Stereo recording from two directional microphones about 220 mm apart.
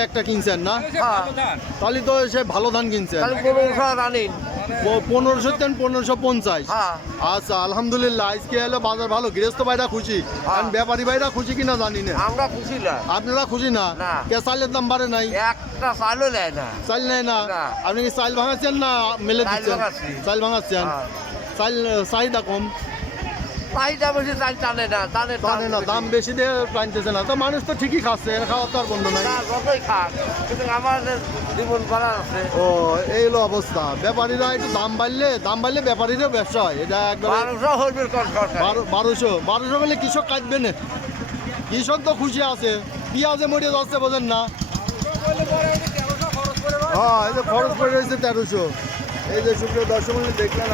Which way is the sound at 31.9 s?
10° left (ahead or behind).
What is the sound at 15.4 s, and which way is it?
Speech, centre (ahead or behind).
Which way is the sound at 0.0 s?
25° left (ahead or behind).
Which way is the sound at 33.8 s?
20° left (ahead or behind).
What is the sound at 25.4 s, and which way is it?
Speech, 15° left (ahead or behind).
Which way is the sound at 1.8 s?
25° left (ahead or behind).